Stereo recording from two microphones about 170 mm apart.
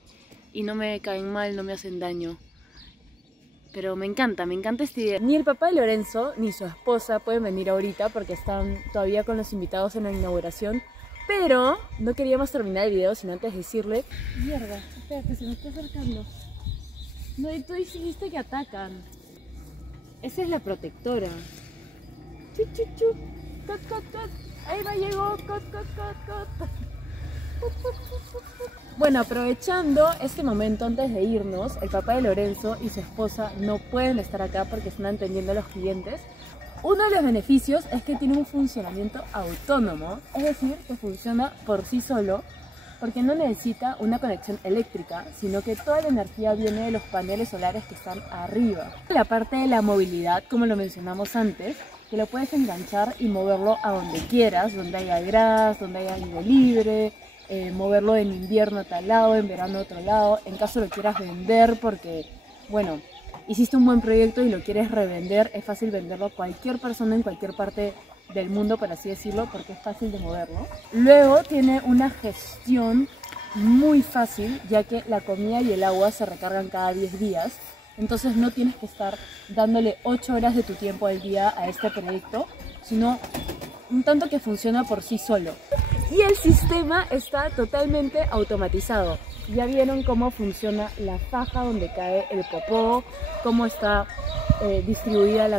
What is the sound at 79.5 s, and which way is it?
Speech, 30° right (ahead or behind).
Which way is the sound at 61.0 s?
35° right (ahead or behind).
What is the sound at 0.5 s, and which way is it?
Speech, 5° right (ahead or behind).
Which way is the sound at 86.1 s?
15° right (ahead or behind).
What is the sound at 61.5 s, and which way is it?
Speech, 20° right (ahead or behind).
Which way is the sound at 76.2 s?
20° right (ahead or behind).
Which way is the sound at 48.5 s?
15° right (ahead or behind).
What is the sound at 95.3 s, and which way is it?
A woman's voice, 20° right (ahead or behind).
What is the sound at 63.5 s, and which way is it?
Speech, 15° right (ahead or behind).